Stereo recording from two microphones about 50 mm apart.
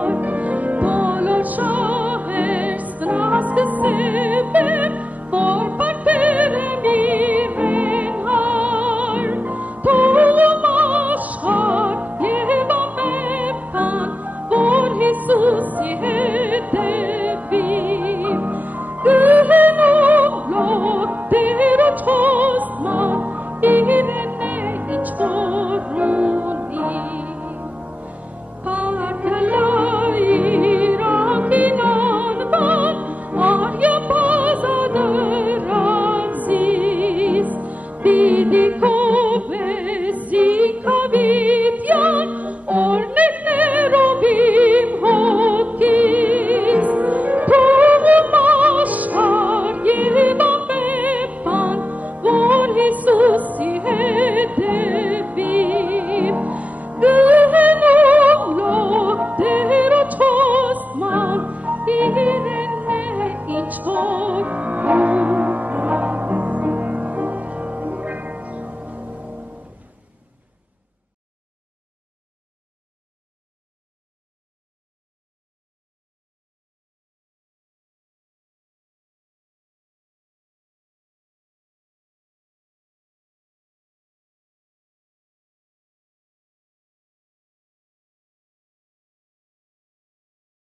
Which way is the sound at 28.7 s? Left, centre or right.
Right.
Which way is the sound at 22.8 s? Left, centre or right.
Right.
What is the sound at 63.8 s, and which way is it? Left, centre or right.
Music, right.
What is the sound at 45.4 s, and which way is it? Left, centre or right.
Music, right.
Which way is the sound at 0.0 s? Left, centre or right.
Right.